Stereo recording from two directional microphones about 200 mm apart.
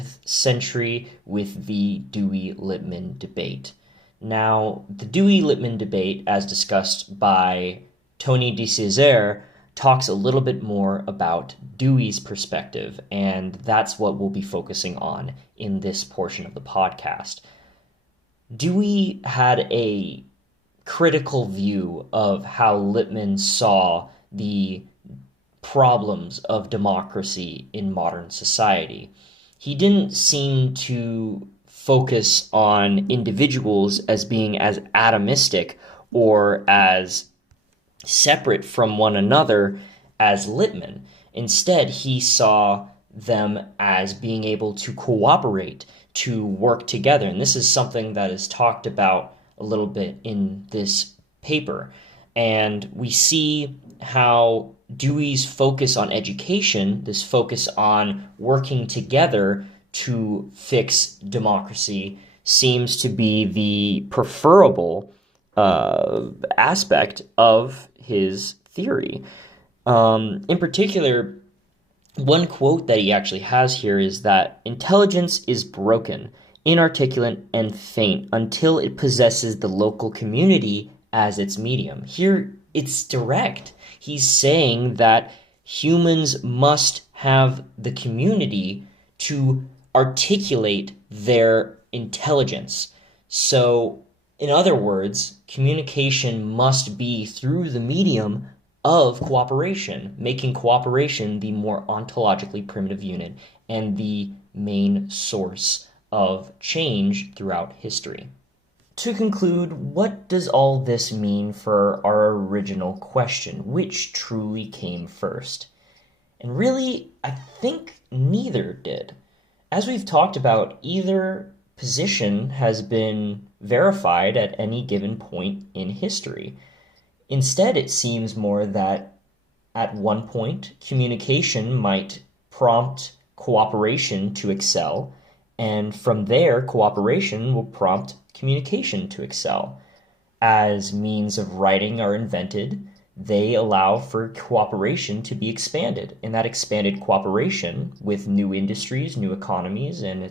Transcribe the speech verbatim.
century with the Dewey-Lippmann debate. Now, the Dewey-Lippmann debate, as discussed by Tony de Cesare, talks a little bit more about Dewey's perspective, and that's what we'll be focusing on in this portion of the podcast. Dewey had a critical view of how Lippmann saw the problems of democracy in modern society. He didn't seem to focus on individuals as being as atomistic or as separate from one another as Lippmann. Instead, he saw them as being able to cooperate, to work together. And this is something that is talked about a little bit in this paper. And we see how Dewey's focus on education, this focus on working together to fix democracy, seems to be the preferable uh, aspect of his theory. Um, in particular, one quote that he actually has here is that intelligence is broken, inarticulate, and faint until it possesses the local community as its medium. Here, it's direct. He's saying that humans must have the community to articulate their intelligence. So, in other words, communication must be through the medium of cooperation, making cooperation the more ontologically primitive unit and the main source of change throughout history. To conclude, what does all this mean for our original question? Which truly came first? And really, I think neither did. As we've talked about, either position has been verified at any given point in history. Instead, it seems more that at one point, communication might prompt cooperation to excel, and from there, cooperation will prompt communication to excel. As means of writing are invented, they allow for cooperation to be expanded, and that expanded cooperation with new industries, new economies, and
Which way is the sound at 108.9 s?
15° right (ahead or behind).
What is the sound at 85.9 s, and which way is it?
Speech, 20° right (ahead or behind).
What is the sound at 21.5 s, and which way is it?
Speech, 25° right (ahead or behind).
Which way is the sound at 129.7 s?
20° right (ahead or behind).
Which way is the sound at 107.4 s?
30° right (ahead or behind).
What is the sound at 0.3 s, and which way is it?
Speech, 25° right (ahead or behind).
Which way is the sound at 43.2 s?
25° right (ahead or behind).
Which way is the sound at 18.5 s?
25° right (ahead or behind).